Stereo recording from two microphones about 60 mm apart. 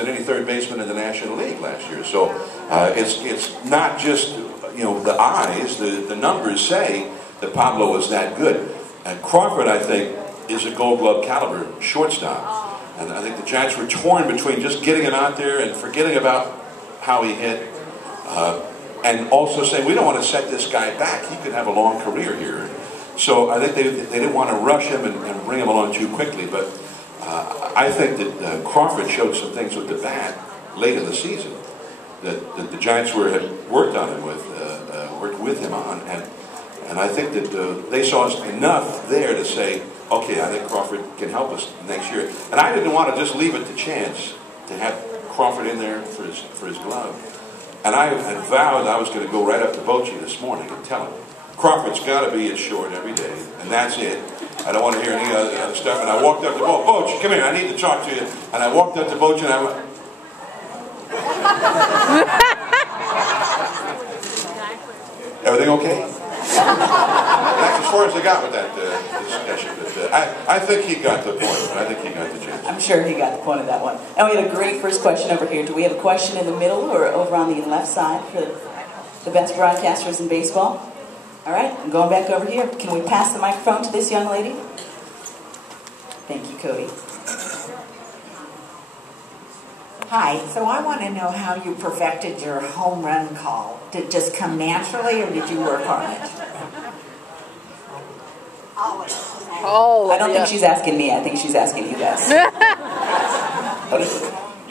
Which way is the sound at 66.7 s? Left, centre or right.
Right.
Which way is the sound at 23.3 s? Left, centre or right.
Right.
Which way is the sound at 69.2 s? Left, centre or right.
Right.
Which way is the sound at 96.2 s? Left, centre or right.
Right.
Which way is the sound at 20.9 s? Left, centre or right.
Right.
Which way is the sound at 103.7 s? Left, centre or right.
Right.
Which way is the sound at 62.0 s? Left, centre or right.
Centre.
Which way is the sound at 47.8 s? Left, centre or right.
Right.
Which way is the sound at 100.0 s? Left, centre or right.
Right.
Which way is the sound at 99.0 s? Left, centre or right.
Left.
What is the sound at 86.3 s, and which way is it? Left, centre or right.
A woman's voice, right.